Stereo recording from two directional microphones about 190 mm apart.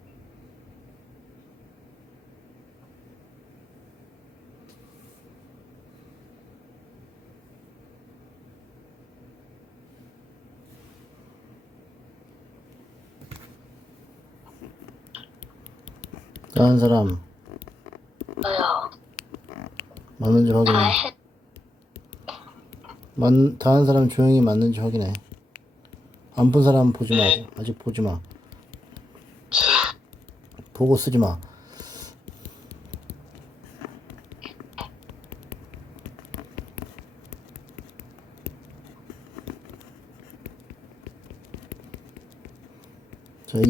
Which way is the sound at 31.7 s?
20° right (ahead or behind).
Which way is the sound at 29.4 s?
5° right (ahead or behind).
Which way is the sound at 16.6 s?
20° right (ahead or behind).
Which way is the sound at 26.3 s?
20° right (ahead or behind).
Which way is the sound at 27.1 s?
5° right (ahead or behind).